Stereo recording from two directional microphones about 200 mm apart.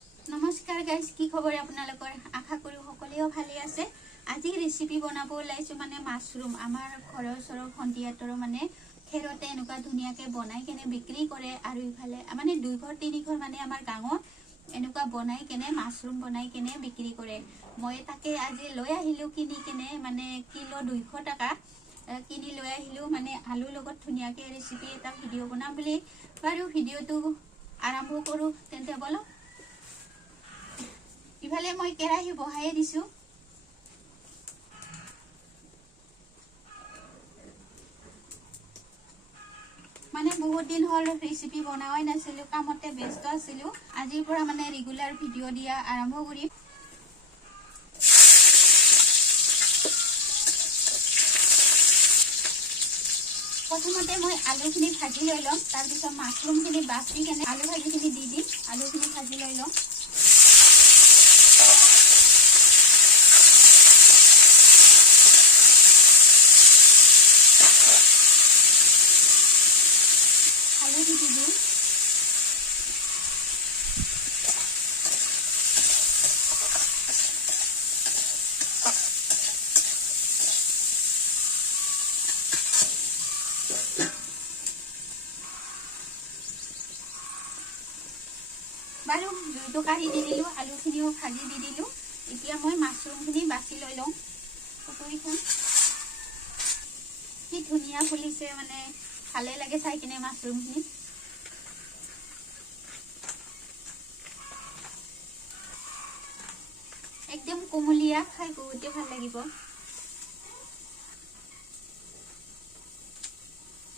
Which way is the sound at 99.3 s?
5° right (ahead or behind).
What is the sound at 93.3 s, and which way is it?
Sizzle, centre (ahead or behind).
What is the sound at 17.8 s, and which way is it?
A woman's voice, 5° right (ahead or behind).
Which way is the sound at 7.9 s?
5° right (ahead or behind).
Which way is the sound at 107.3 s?
Centre (ahead or behind).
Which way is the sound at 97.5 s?
5° right (ahead or behind).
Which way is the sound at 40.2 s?
Centre (ahead or behind).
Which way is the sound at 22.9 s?
Centre (ahead or behind).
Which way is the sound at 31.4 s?
Centre (ahead or behind).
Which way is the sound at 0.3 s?
5° right (ahead or behind).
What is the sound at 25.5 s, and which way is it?
A woman's voice, 5° right (ahead or behind).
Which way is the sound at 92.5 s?
Centre (ahead or behind).